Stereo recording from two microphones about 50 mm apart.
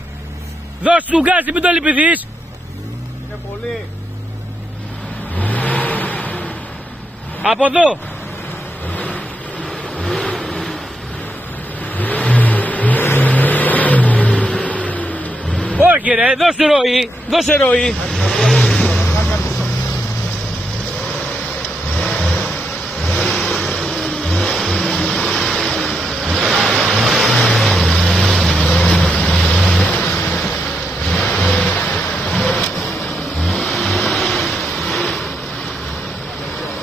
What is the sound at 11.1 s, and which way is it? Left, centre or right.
Vehicle, left.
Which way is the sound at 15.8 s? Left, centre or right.
Right.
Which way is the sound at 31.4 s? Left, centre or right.
Left.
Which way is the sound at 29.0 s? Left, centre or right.
Left.